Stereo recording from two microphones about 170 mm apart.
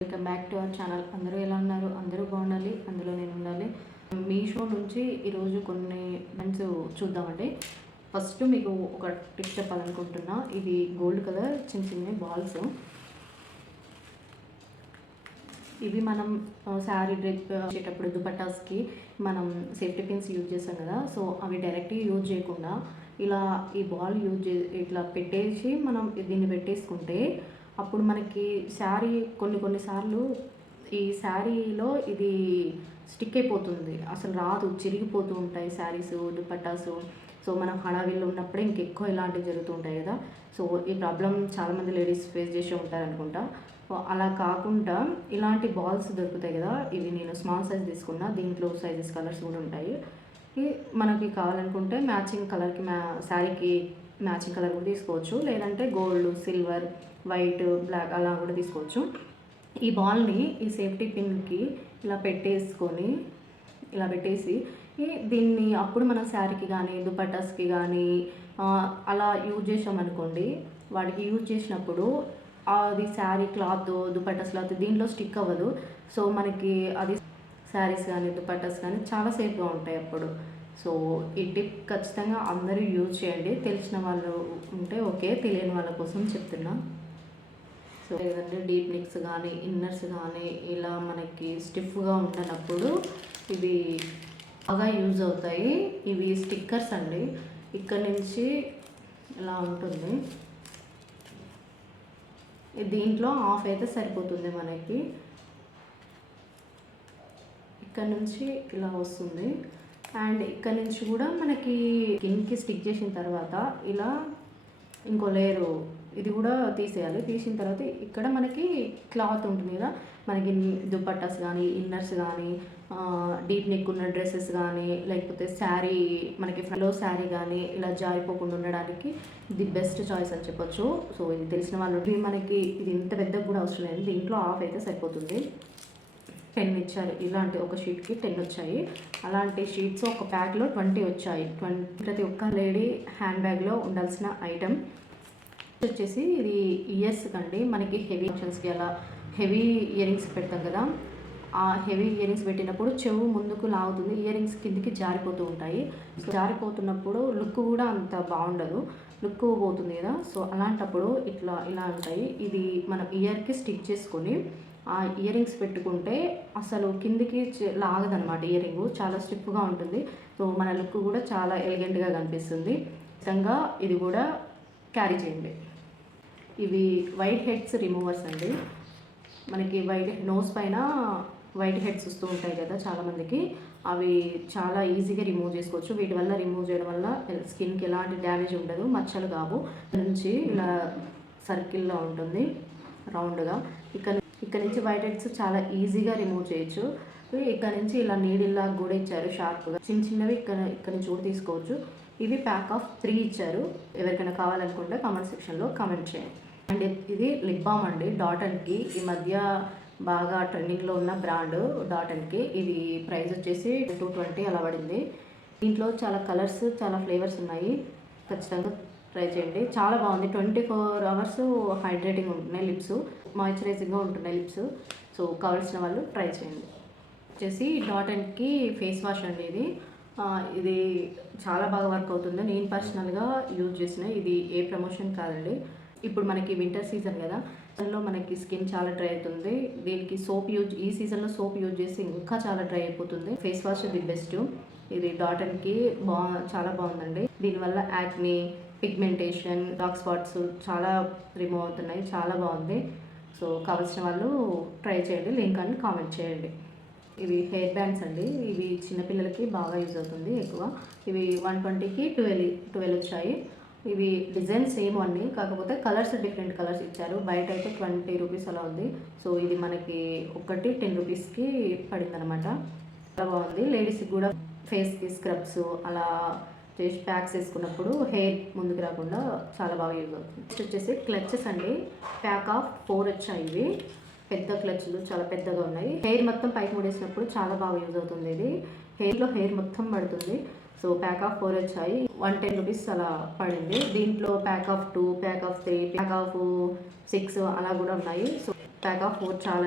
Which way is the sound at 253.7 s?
15° right (ahead or behind).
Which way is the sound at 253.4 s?
15° right (ahead or behind).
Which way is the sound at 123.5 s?
15° right (ahead or behind).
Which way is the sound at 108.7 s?
15° right (ahead or behind).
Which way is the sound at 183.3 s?
15° right (ahead or behind).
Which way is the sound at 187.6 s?
10° right (ahead or behind).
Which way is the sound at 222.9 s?
15° right (ahead or behind).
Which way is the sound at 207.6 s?
10° right (ahead or behind).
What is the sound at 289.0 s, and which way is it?
A woman's voice, 15° right (ahead or behind).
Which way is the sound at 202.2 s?
15° right (ahead or behind).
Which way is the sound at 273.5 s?
15° right (ahead or behind).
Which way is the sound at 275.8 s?
10° right (ahead or behind).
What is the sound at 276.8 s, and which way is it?
A woman's voice, 15° right (ahead or behind).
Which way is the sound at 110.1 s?
15° right (ahead or behind).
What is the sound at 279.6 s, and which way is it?
A woman's voice, 15° right (ahead or behind).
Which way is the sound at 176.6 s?
15° right (ahead or behind).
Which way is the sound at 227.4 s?
15° right (ahead or behind).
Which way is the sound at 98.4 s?
15° right (ahead or behind).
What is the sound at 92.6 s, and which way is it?
Speech, 5° right (ahead or behind).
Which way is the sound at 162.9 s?
15° right (ahead or behind).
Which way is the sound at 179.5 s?
10° right (ahead or behind).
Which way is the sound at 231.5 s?
15° right (ahead or behind).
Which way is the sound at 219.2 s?
10° right (ahead or behind).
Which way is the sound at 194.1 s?
10° right (ahead or behind).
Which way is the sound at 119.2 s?
15° right (ahead or behind).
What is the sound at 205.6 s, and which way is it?
A woman's voice, 10° right (ahead or behind).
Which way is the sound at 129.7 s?
15° right (ahead or behind).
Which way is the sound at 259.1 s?
15° right (ahead or behind).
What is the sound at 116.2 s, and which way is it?
A woman's voice, 10° right (ahead or behind).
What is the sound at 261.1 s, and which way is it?
A woman's voice, 15° right (ahead or behind).